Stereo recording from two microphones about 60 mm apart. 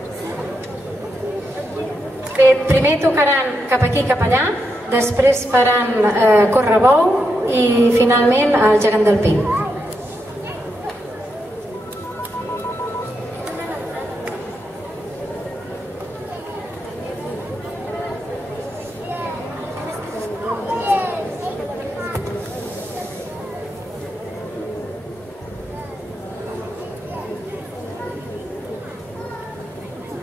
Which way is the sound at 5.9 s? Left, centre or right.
Right.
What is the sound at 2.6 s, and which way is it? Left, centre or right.
A woman's voice, right.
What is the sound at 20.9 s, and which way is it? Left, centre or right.
Children playing, right.